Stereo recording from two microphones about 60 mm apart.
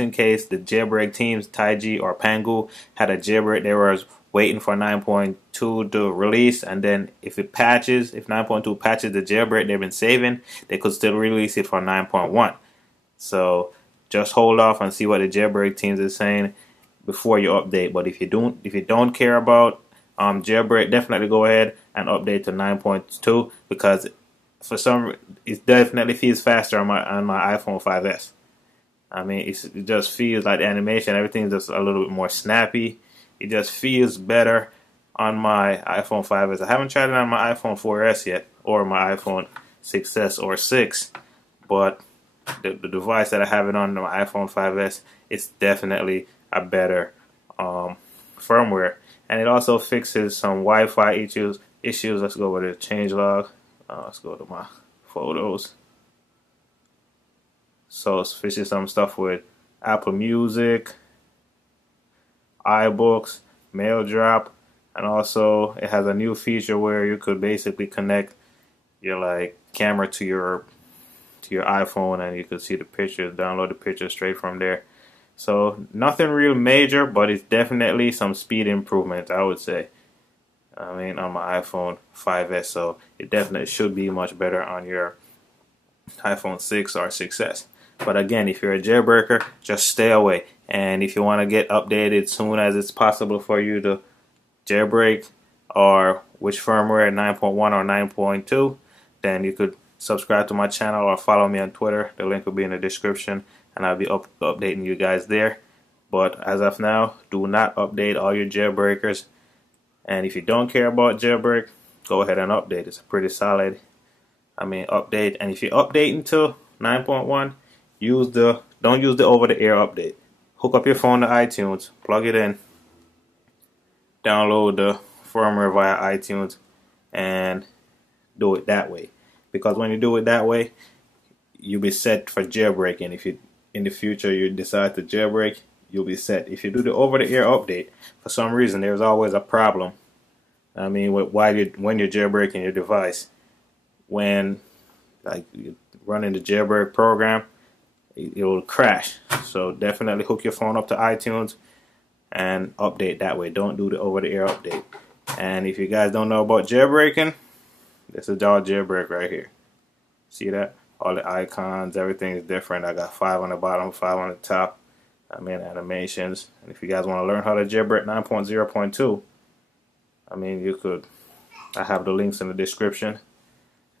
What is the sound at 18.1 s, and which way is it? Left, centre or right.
Speech, centre.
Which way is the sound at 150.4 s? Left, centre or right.
Centre.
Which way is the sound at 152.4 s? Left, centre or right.
Centre.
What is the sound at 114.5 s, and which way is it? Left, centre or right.
Speech, centre.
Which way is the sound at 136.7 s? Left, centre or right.
Left.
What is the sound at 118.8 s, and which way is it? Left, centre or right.
Speech, left.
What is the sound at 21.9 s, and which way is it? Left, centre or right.
Speech, left.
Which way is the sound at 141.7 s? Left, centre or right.
Centre.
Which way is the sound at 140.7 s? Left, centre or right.
Left.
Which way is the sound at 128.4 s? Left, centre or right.
Left.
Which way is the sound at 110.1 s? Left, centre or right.
Left.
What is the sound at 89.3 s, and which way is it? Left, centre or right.
Speech, centre.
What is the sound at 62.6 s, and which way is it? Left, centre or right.
Speech, left.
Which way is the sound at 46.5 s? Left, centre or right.
Centre.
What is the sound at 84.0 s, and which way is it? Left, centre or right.
Speech, left.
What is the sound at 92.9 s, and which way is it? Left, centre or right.
Speech, centre.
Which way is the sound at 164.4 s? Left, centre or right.
Centre.